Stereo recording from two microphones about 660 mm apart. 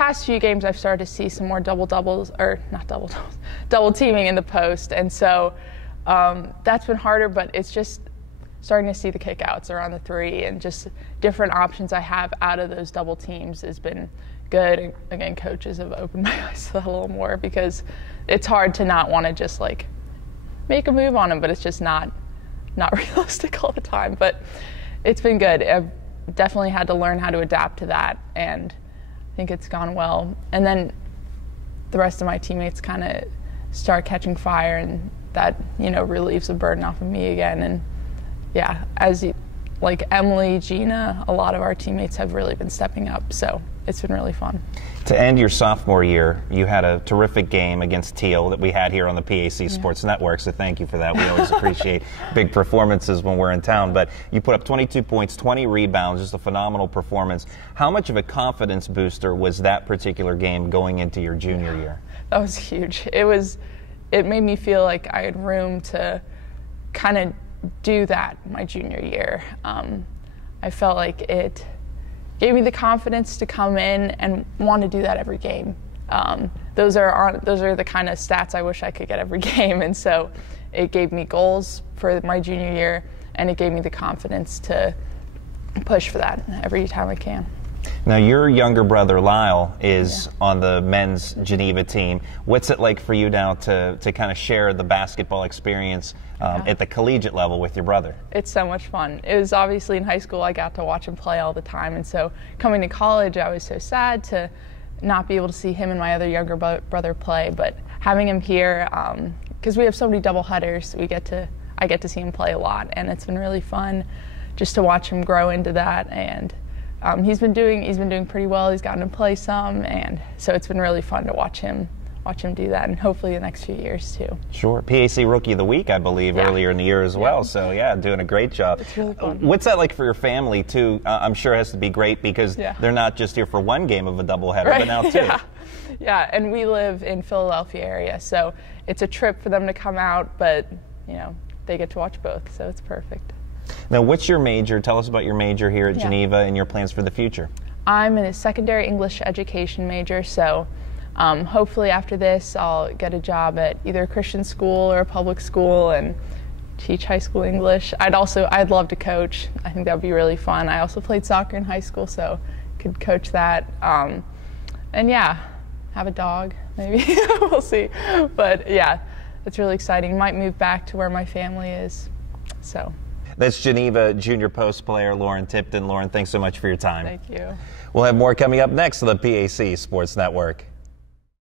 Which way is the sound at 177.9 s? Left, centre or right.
Right.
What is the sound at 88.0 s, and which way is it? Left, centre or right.
Speech, right.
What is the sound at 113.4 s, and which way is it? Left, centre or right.
A woman's voice, left.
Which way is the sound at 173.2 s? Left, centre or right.
Right.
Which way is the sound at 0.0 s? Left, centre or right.
Left.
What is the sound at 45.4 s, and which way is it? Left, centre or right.
Speech, right.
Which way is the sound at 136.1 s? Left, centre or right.
Left.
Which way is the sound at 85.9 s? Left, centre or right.
Left.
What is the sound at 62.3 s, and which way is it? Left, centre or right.
Speech, left.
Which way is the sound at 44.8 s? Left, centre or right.
Right.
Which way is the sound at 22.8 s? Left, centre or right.
Left.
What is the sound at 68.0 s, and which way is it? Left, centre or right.
A woman's voice, left.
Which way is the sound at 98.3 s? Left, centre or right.
Left.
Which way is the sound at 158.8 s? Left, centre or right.
Left.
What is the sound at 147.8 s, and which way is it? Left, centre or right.
A woman's voice, left.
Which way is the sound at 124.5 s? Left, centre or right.
Right.